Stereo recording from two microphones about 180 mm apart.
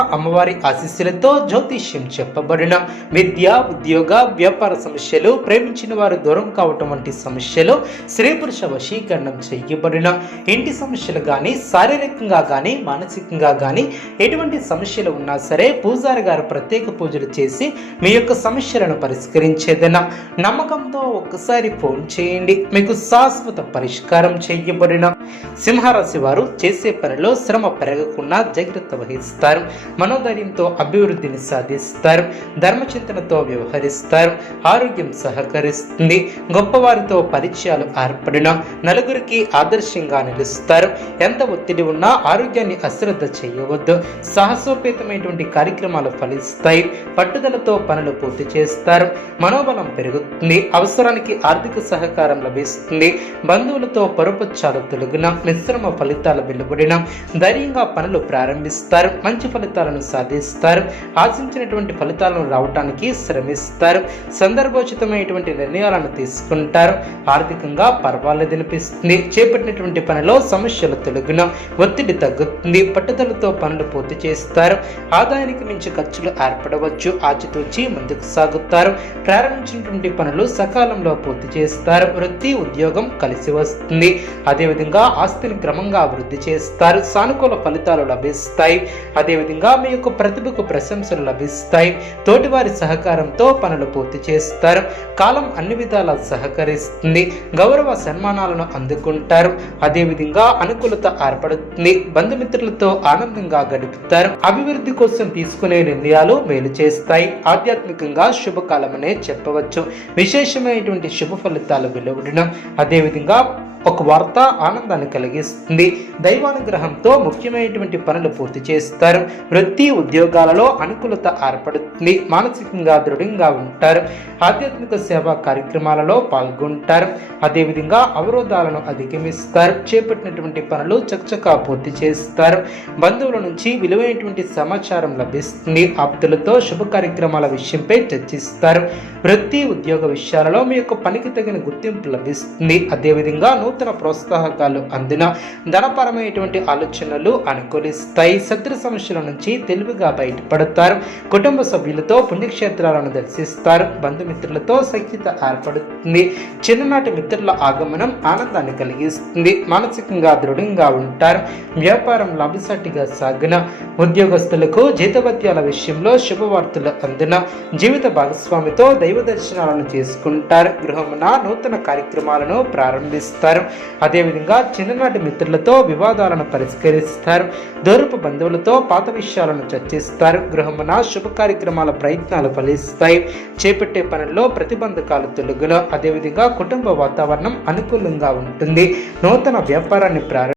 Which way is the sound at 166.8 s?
Centre (ahead or behind).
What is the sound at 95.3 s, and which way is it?
Speech, centre (ahead or behind).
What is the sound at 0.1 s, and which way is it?
Speech, centre (ahead or behind).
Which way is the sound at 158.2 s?
15° right (ahead or behind).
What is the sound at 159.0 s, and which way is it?
Speech, centre (ahead or behind).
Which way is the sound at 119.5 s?
Centre (ahead or behind).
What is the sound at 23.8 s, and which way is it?
Speech, 5° right (ahead or behind).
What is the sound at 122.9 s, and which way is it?
A man's voice, 10° right (ahead or behind).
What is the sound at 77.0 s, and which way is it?
A man's voice, centre (ahead or behind).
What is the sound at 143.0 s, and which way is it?
Speech, 5° right (ahead or behind).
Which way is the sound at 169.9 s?
5° right (ahead or behind).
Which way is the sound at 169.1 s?
20° right (ahead or behind).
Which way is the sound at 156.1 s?
5° right (ahead or behind).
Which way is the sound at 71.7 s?
5° right (ahead or behind).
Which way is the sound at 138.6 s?
5° right (ahead or behind).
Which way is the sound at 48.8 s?
10° right (ahead or behind).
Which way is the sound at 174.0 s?
5° right (ahead or behind).